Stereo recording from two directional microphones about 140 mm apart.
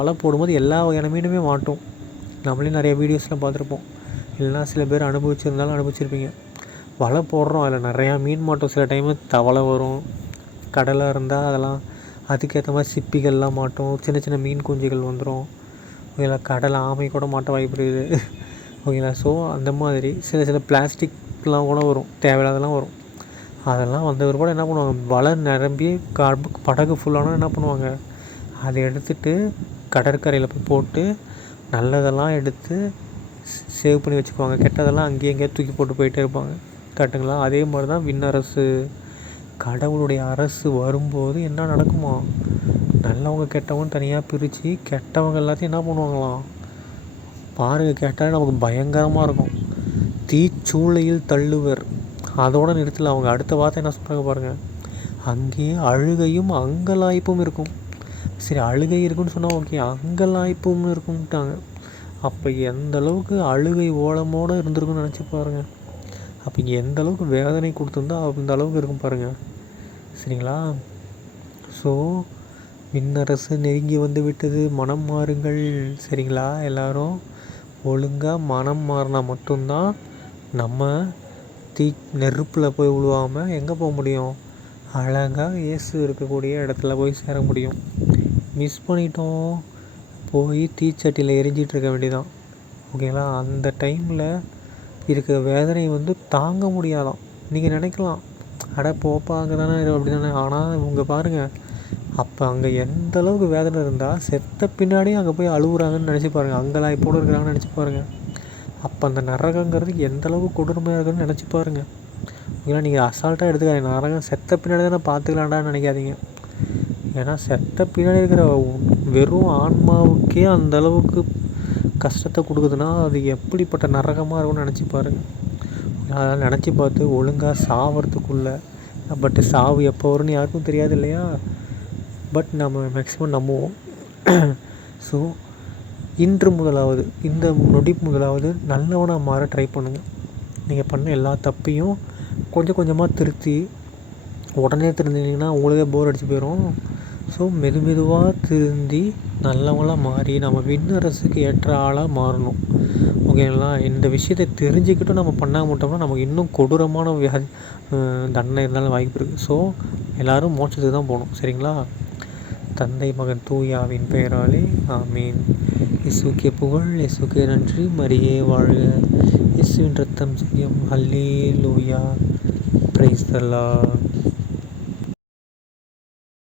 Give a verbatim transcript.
வலை போடும்போது எல்லா வகையான மீனுமே மாட்டும். நம்மளே நிறைய வீடியோஸ்லாம் பார்த்துருப்போம், இல்லைனா சில பேர் அனுபவிச்சிருந்தாலும் அனுபவிச்சிருப்பீங்க. வலை போடுறோம், அதில் நிறையா மீன் மாட்டோம். சில டைமு தவளை வரும், கடலாக இருந்தால் அதெல்லாம் அதுக்கேற்ற மாதிரி சிப்பிகள்லாம் மாட்டோம், சின்ன சின்ன மீன் குஞ்சுகள் வந்துடும். ஓகேங்களா, கடல் ஆமை கூட மாட்ட வாய்ப்பு இருக்குது. ஓகேங்களா, ஸோ அந்த மாதிரி சில சில பிளாஸ்டிக்லாம் கூட வரும், தேவையில்லாதெல்லாம் வரும். அதெல்லாம் வந்தவர் கூட என்ன பண்ணுவாங்க, வலை நிரம்பி க படகு ஃபுல்லானால் என்ன பண்ணுவாங்க, அதை எடுத்துகிட்டு கடற்கரையில் போய் போட்டு நல்லதெல்லாம் எடுத்து சேவ் பண்ணி வச்சுக்குவாங்க, கெட்டதெல்லாம் அங்கேயே எங்கேயா தூக்கி போட்டு போயிட்டே இருப்பாங்க. கரெக்டுங்களா? அதே மாதிரி தான் விண்ணரசு, கடவுளுடைய அரசு வரும்போது என்ன நடக்குமா, நல்லவங்க கெட்டவங்க தனியாக பிரித்து கெட்டவங்க எல்லாத்தையும் என்ன பண்ணுவாங்களாம் பாருங்கள். கேட்டாலே நமக்கு பயங்கரமாக இருக்கும். தீச்சூளையில் தள்ளுவர், அதோடு நிறுத்தல. அவங்க அடுத்த வார்த்தை என்ன சொல்கிறாங்க பாருங்கள், அங்கேயே அழுகையும் அங்கலாய்ப்பும் இருக்கும். சரி, அழுகை இருக்குன்னு சொன்னால் ஓகே, அங்கலாய்ப்பும் இருக்கும்ட்டாங்க. அப்போ எந்த அளவுக்கு அழுகை ஓலமோடு இருந்திருக்குன்னு நினச்சி பாருங்கள். அப்போ இங்கே எந்த அளவுக்கு வேதனை கொடுத்துருந்தா அந்த அளவுக்கு இருக்கும் பாருங்கள். சரிங்களா? ஸோ விண்ணரசு நெருங்கி வந்து விட்டது, மனம் மாறுங்கள். சரிங்களா? எல்லோரும் ஒழுங்காக மனம் மாறினா மட்டும்தான் நம்ம தீ நெருப்பில் போய் விழுவாமல் எங்கே போக முடியும், அழகாக இயேசு இருக்கக்கூடிய இடத்துல போய் சேர முடியும். மிஸ் பண்ணிட்டோம், போய் தீச்சட்டியில் எரிஞ்சிட்டு இருக்க வேண்டியதான். ஓகேங்களா? அந்த டைமில் இருக்க வேதனை வந்து தாங்க முடியாதான். நீங்கள் நினைக்கலாம், அட போப்பா அங்கே தானே அப்படி தானே. ஆனால் இவங்க பாருங்கள், அப்போ அங்கே எந்த அளவுக்கு வேதனை இருந்தால் செத்த பின்னாடியும் அங்கே போய் அழுகுறாங்கன்னு நினச்சி பாருங்கள், அங்கெல்லாம் இப்போது இருக்கிறாங்கன்னு நினச்சி பாருங்கள். அப்போ அந்த நரகங்கிறது எந்த அளவுக்கு கொடுமையாக இருக்குன்னு நினச்சி பாருங்கள். ஓகேங்களா? நீங்கள் அசால்ட்டாக எடுத்துக்காதீங்க, நரகம் செத்த பின்னாடி தானே பார்த்துக்கலான்டான்னு நினைக்காதீங்க. ஏன்னா செத்த பின்னாடி இருக்கிற வெறும் ஆன்மாவுக்கே அந்த அளவுக்கு கஷ்டத்தை கொடுக்குதுன்னா அது எப்படிப்பட்ட நரகமாக இருக்கும்னு நினச்சி பாருங்கள். அதெல்லாம் நினச்சி பார்த்து ஒழுங்காக சாவறதுக்குள்ளே, பட்டு சாவு எப்போ வரும்னு யாருக்கும் தெரியாது இல்லையா, பட் நம்ம மேக்ஸிமம் நம்புவோம். ஸோ இன்று முதலாவது, இந்த நொடி முதலாவது நல்லவனாக மாற ட்ரை பண்ணுங்கள். நீங்கள் பண்ண எல்லா தப்பையும் கொஞ்சம் கொஞ்சமாக திருத்தி, உடனே திருந்திங்கன்னா உங்களுக்கே போர் அடிச்சு போயிடும். ஸோ மெது மெதுவாக திருந்தி நல்லவங்களாக மாறி நம்ம விண்ணரசுக்கு ஏற்ற ஆளாக மாறணும். ஓகேங்களா? இந்த விஷயத்தை தெரிஞ்சுக்கிட்டும் நம்ம பண்ணால் மட்டும்னா நமக்கு இன்னும் கொடூரமான வியாதி தண்டனை இருந்தாலும் வாய்ப்பு இருக்குது. ஸோ எல்லோரும் மோட்சத்துக்கு தான் போகணும். சரிங்களா? தந்தை மகன் தூயாவின் பெயராலே ஆமீன். இயேசுக்கே புகழ், இயேசுக்கே நன்றி, மரியே வாழ்க, இயேசுவின் ரத்தம் செய்யும், ஹல்லேலூயா, பிரைஸ் தி லார்ட்.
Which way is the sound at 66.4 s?
40° left (ahead or behind).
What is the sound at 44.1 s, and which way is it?
Speech, 30° left (ahead or behind).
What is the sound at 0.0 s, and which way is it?
Speech, 35° left (ahead or behind).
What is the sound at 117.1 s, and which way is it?
Speech, 35° left (ahead or behind).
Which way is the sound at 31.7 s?
30° left (ahead or behind).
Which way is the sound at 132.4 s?
30° left (ahead or behind).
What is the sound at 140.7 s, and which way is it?
Speech, 45° left (ahead or behind).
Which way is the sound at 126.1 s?
35° left (ahead or behind).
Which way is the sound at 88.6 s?
35° left (ahead or behind).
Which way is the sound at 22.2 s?
30° left (ahead or behind).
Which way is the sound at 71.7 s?
25° left (ahead or behind).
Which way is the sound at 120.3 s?
50° left (ahead or behind).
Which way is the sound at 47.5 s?
35° left (ahead or behind).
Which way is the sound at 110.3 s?
35° left (ahead or behind).